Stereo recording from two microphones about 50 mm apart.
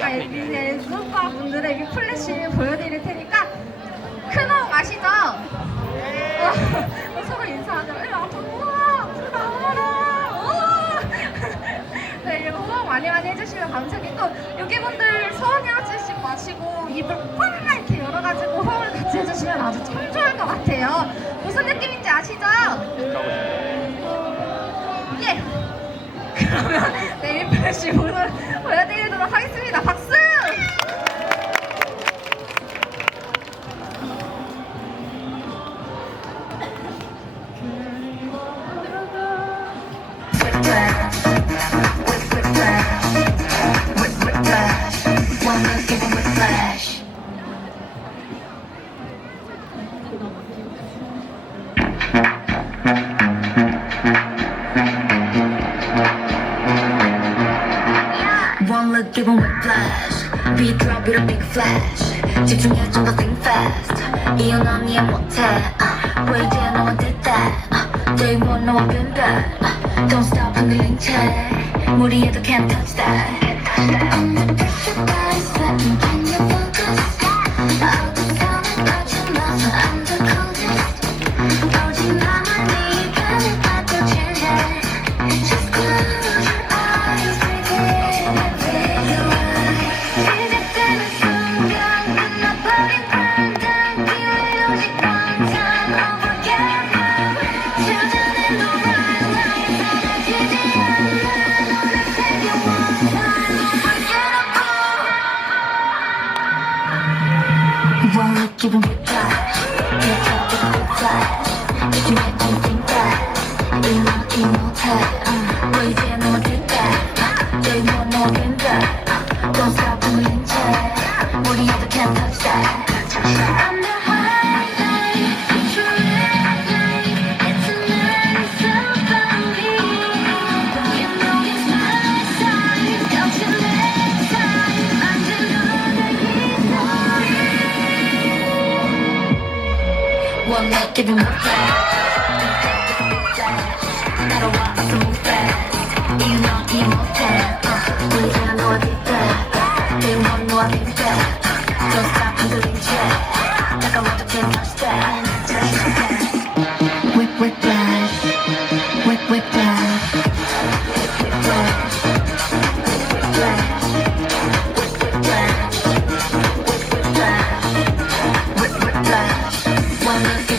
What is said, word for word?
이제 주노빠 분들에게 플래시 보여드릴 테니까 크나움 아시죠? 어, 서로 인사하자. 일로 와봐. 우와 나와라. 우와. 네, 이거 호응 많이 많이 해주시면 감사하겠고 여기 분들 소원이 하나씩 마시고 입을 꽉 이렇게 열어가지고 호응을 같이 해주시면 아주 참 좋을 것 같아요. 무슨 느낌인지 아시죠? 예. 그러면 네일 플래시 보여드리도록 하겠습니다. 박수! Give them whiplash, beat drop with a big flash. 집중해 좀 더 think fast. 이건 언니 못해. 왜 이제 너만 됐다. Day one 너와 변변. Don't stop 흔들린 채. 무리해도 can't touch that. And the pressure body's sweating. Can you focus? 어디서는 거쳐놔서 I'm the coldest. 오직 나만 네 편을 받고 change. Just close your eyes, baby. Give them a flash, get up with a big flash. If you make them think that you're not immortal, 왜 이제 너만 됐다. They want more than that. Don't stop 흔들린 채 무리해도 can't touch that. I'm the highlight, it's your red light. It's a nice about me. You know it's my side, don't you let side. 안전하게 있어. One leg, give him a flash. 따라와, 어서 move fast. You know you 못해. 왜 이제 너와 뒷다. They want 너와 뒷다. Don't stop 흔들린 채. 다가와도 can't touch that. Whip, whip, flash. Whip, whip, flash. Whip, whip, flash. Whip, whip, flash. Whip, whip, flash. Whip, whip, flash. Whip, whip, flash. One leg,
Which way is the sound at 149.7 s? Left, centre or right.
Centre.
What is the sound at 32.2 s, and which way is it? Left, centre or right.
Music, centre.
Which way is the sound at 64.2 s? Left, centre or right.
Centre.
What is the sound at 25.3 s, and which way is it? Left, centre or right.
Music, centre.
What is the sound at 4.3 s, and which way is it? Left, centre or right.
Music, centre.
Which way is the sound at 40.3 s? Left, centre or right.
Centre.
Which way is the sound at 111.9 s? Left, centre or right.
Centre.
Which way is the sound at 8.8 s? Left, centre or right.
Centre.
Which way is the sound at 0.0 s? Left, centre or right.
Centre.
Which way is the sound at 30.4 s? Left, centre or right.
Centre.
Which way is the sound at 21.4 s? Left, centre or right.
Centre.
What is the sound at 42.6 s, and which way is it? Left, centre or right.
Music, centre.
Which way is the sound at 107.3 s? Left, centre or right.
Centre.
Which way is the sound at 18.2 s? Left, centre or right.
Centre.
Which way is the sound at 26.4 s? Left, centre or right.
Centre.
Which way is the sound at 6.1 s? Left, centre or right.
Centre.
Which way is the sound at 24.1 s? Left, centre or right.
Centre.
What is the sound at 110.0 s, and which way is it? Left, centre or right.
Speech, centre.